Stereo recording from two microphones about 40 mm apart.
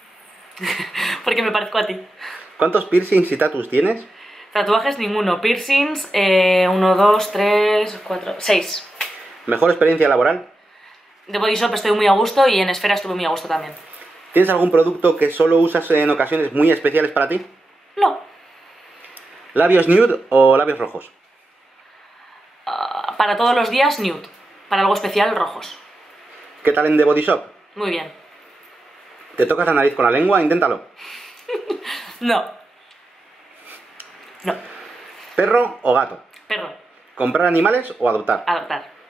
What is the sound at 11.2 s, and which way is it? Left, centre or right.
Speech, centre.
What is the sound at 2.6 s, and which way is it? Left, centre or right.
Speech, right.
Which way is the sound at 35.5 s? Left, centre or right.
Right.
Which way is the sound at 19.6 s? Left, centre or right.
Right.